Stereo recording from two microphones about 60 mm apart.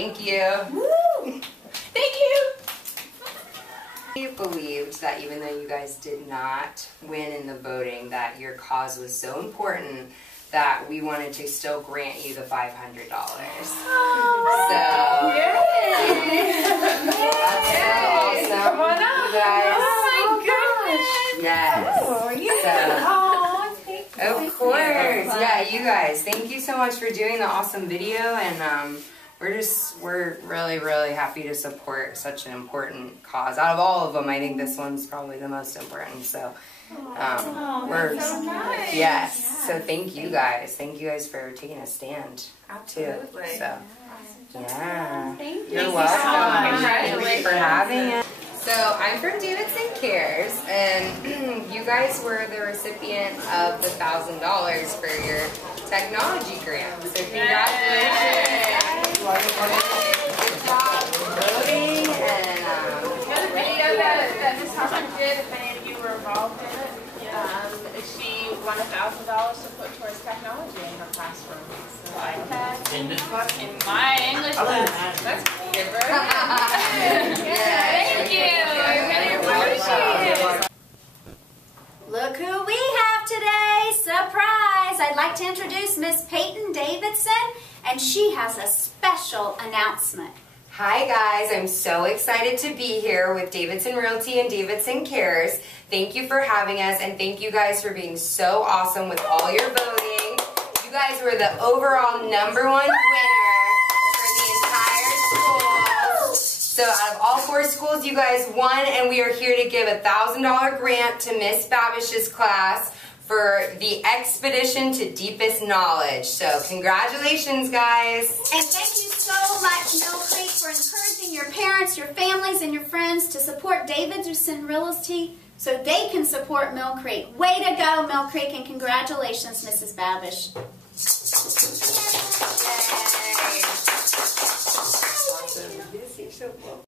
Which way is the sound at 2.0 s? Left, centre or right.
Centre.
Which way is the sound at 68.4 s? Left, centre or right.
Centre.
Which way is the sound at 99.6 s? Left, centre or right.
Centre.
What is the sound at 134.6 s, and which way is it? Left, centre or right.
Tap, left.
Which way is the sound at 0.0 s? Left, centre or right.
Centre.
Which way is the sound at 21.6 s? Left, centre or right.
Centre.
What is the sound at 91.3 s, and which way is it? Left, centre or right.
Speech, centre.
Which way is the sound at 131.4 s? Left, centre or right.
Left.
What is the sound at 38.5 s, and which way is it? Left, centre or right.
Speech, centre.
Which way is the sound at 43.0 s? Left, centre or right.
Centre.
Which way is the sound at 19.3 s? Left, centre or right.
Left.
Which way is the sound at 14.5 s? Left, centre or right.
Centre.